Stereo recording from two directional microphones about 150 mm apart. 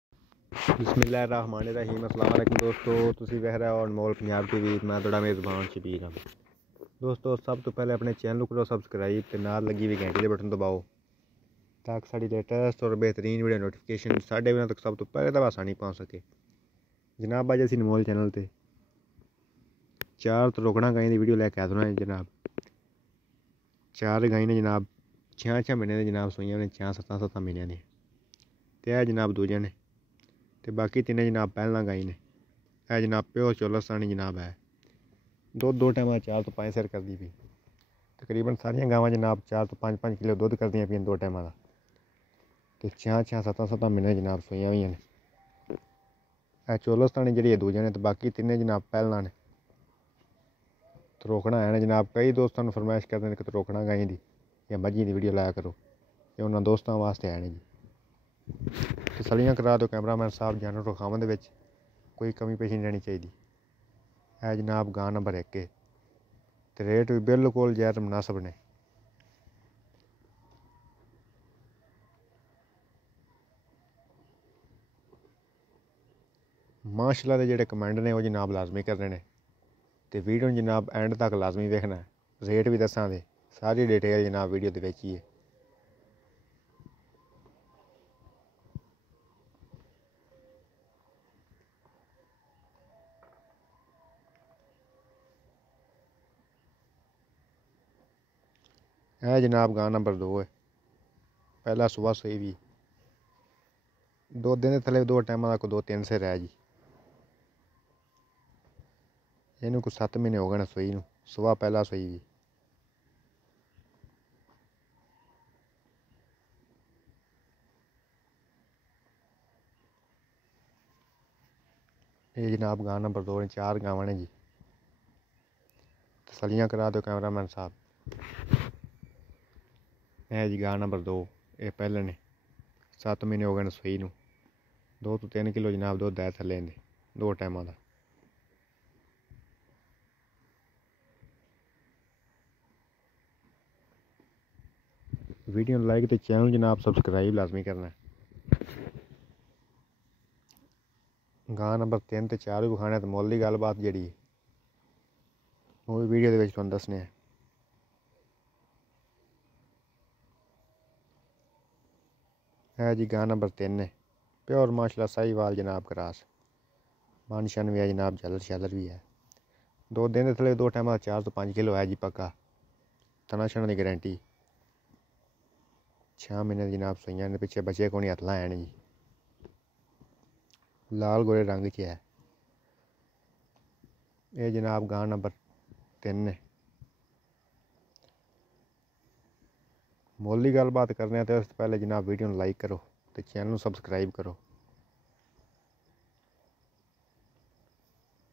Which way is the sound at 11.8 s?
5° right (ahead or behind).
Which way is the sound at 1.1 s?
10° right (ahead or behind).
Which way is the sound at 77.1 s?
10° left (ahead or behind).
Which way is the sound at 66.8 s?
10° left (ahead or behind).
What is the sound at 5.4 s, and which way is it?
Speech, 45° right (ahead or behind).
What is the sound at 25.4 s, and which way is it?
Speech, 15° left (ahead or behind).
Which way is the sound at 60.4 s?
5° left (ahead or behind).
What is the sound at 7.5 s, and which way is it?
Speech, 20° right (ahead or behind).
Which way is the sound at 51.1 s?
40° left (ahead or behind).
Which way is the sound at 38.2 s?
35° left (ahead or behind).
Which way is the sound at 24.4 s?
20° right (ahead or behind).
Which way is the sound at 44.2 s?
50° left (ahead or behind).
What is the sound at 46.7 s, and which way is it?
Speech, 40° left (ahead or behind).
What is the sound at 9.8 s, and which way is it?
Speech, 5° left (ahead or behind).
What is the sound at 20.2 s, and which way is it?
Speech, 35° left (ahead or behind).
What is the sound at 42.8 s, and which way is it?
Speech, 55° left (ahead or behind).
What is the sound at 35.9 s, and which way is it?
Speech, 50° left (ahead or behind).